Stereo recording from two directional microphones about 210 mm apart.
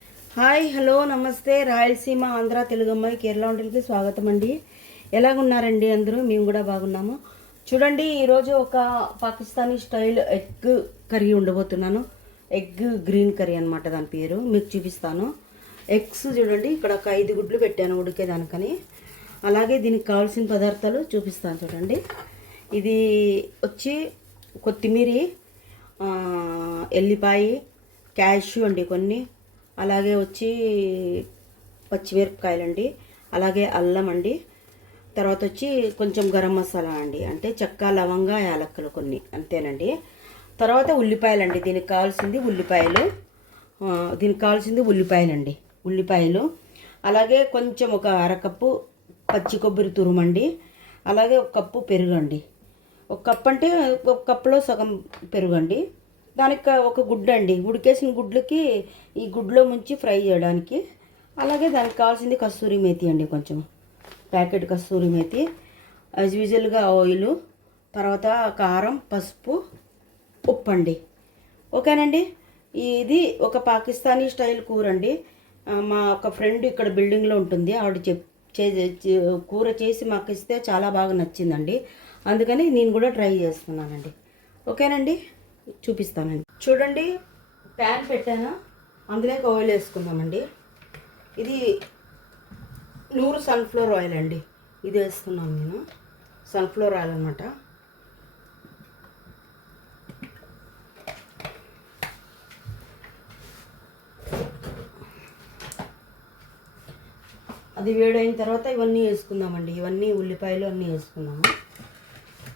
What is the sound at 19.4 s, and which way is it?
A woman's voice, 35° left (ahead or behind).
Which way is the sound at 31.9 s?
25° left (ahead or behind).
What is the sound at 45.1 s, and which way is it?
Speech, 40° left (ahead or behind).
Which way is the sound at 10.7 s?
35° left (ahead or behind).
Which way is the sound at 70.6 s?
45° left (ahead or behind).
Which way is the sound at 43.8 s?
40° left (ahead or behind).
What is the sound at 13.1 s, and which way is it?
A woman's voice, 35° left (ahead or behind).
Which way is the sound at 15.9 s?
50° left (ahead or behind).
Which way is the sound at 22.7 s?
35° left (ahead or behind).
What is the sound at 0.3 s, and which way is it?
A woman's voice, 40° left (ahead or behind).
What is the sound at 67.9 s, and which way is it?
Speech, 40° left (ahead or behind).